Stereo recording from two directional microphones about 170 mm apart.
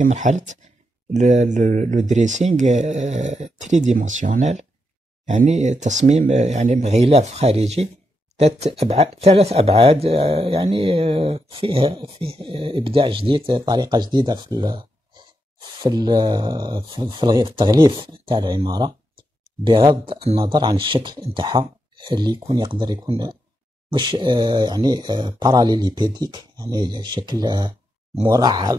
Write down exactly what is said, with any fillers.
مرحلة لو دريسينغ تري ديمونسيونيل، يعني تصميم يعني غلاف خارجي ذات أبعاد ثلاث أبعاد، يعني فيه فيه إبداع جديد، طريقة جديدة في في في التغليف تاع العمارة، بغض النظر عن الشكل نتاعها اللي يكون يقدر يكون مش يعني باراليليبيديك، يعني شكل مرعب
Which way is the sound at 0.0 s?
45° right (ahead or behind).